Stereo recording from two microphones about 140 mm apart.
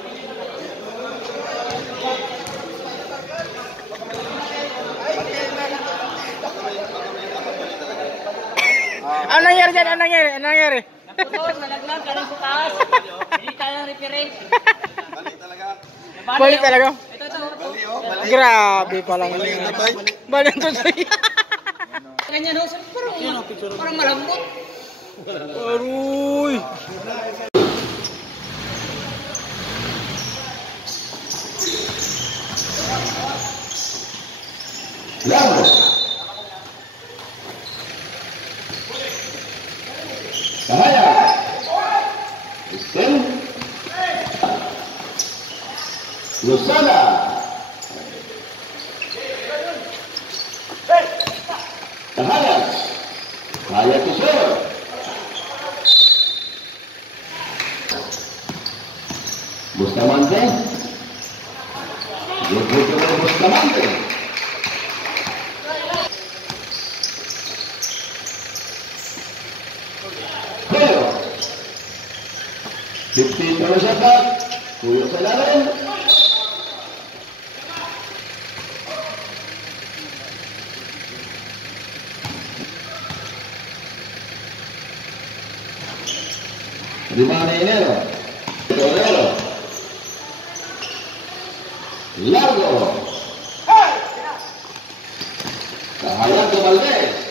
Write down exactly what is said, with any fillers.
Ano nangyari dyan? Ano nangyari? Ano nangyari? Naputol, nalaglag, galing sa taas. Hindi kayang reference. Bali talaga. Bali talaga? Ito, ito. Bali, oh. Bali. Grabe palang. Bali yung tutoy. Bali yung tutoy. Ganyan, oh. Parang, parang malambot. Aruy. Lambot. Bahaya. Isten. Lusana. Bahaya. Bahaya Kisor. Bustamante. Diputo Bustamante. fifteen terus dapat, Kuyo sa larin. Lima na Enero. Enero. Largo. Kahayang Valdez.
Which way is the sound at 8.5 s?
5° left (ahead or behind).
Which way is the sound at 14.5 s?
Centre (ahead or behind).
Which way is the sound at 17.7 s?
20° right (ahead or behind).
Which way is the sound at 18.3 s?
Centre (ahead or behind).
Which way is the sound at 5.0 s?
5° left (ahead or behind).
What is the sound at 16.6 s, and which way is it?
A man's voice, 5° right (ahead or behind).